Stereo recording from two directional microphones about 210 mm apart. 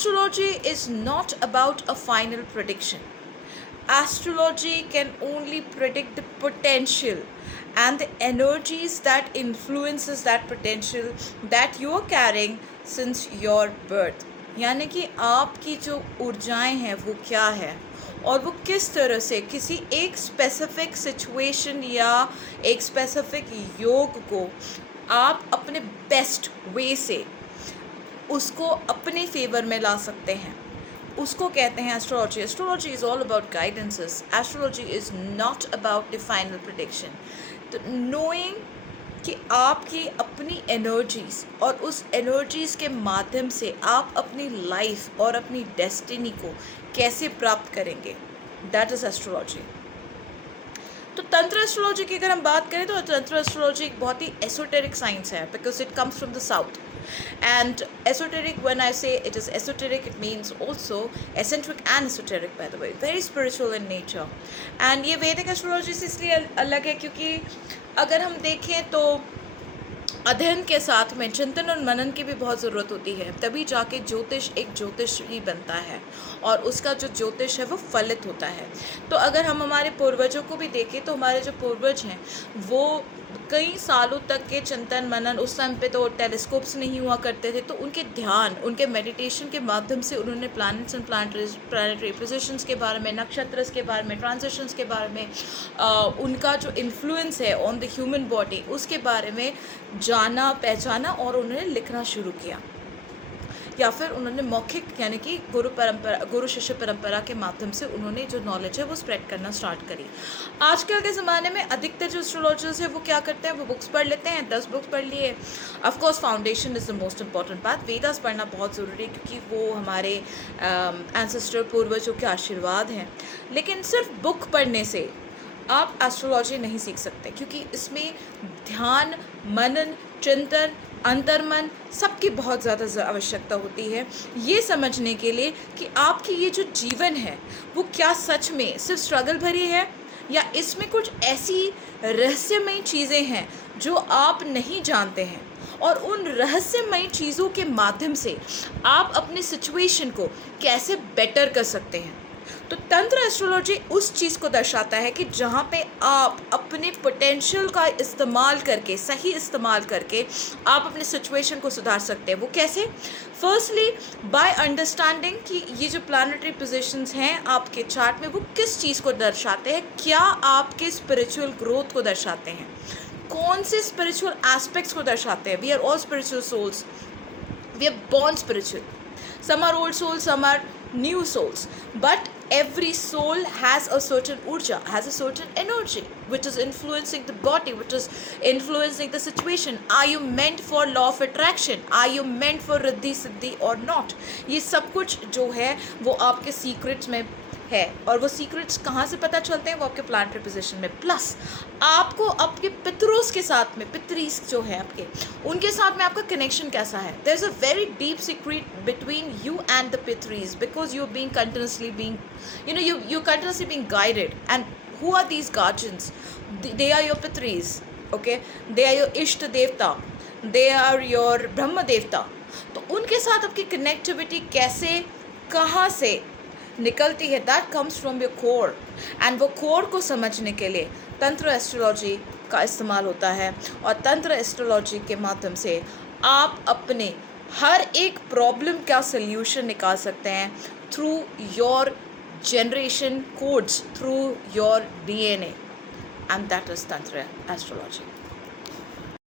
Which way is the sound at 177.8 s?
10° right (ahead or behind).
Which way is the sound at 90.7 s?
10° right (ahead or behind).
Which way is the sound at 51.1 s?
10° right (ahead or behind).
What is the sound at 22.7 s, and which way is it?
Speech, 10° right (ahead or behind).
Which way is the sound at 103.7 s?
10° right (ahead or behind).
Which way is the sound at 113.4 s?
10° right (ahead or behind).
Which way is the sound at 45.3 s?
10° right (ahead or behind).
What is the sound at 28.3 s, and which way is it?
Speech, 10° right (ahead or behind).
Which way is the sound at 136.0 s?
10° right (ahead or behind).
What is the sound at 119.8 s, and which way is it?
Speech, 10° right (ahead or behind).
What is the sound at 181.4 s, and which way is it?
A woman's voice, 10° right (ahead or behind).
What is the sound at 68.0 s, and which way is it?
A woman's voice, 15° right (ahead or behind).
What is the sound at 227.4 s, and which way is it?
A woman's voice, 10° right (ahead or behind).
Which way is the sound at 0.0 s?
10° right (ahead or behind).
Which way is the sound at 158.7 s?
10° right (ahead or behind).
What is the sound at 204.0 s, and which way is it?
A woman's voice, 10° right (ahead or behind).